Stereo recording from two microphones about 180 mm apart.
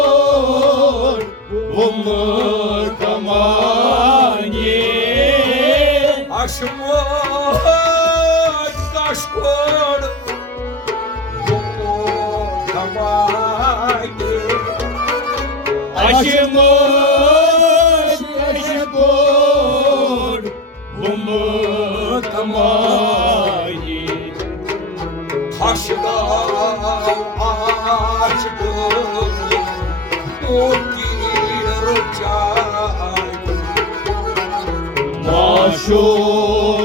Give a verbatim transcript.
тумані. Аж мой шкода в тумані. Аж мой шкода в тумані. Taşda açtım bir çay. Maşu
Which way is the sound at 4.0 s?
45° right (ahead or behind).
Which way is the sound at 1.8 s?
45° left (ahead or behind).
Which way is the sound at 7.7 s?
20° left (ahead or behind).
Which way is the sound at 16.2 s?
45° right (ahead or behind).